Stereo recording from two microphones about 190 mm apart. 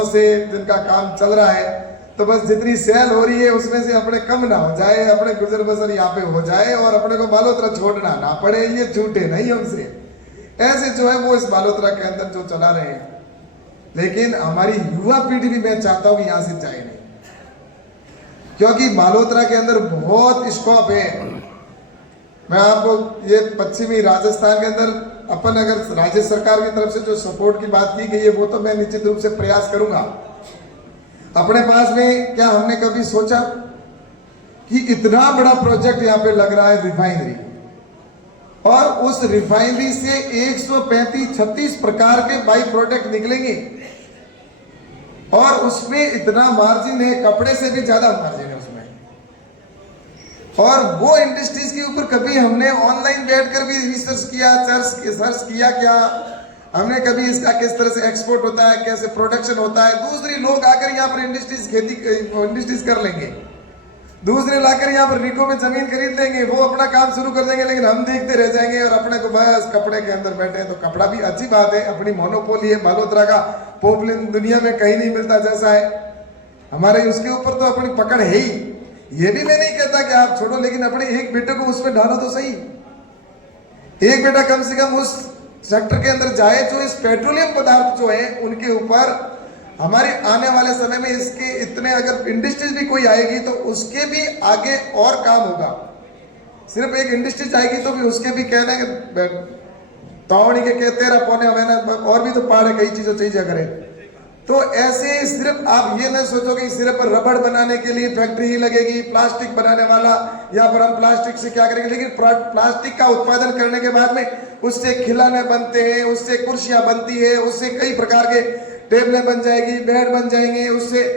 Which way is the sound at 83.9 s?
55° left (ahead or behind).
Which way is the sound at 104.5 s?
55° left (ahead or behind).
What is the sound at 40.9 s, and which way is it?
A man's voice, 55° left (ahead or behind).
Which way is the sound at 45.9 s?
60° left (ahead or behind).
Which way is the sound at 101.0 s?
55° left (ahead or behind).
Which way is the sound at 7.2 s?
55° left (ahead or behind).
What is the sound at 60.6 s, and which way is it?
A man's voice, 55° left (ahead or behind).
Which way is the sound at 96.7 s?
55° left (ahead or behind).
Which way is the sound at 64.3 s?
55° left (ahead or behind).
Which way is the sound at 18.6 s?
55° left (ahead or behind).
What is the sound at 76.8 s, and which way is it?
A man's voice, 55° left (ahead or behind).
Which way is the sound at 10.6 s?
60° left (ahead or behind).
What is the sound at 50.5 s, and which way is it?
A man's voice, 55° left (ahead or behind).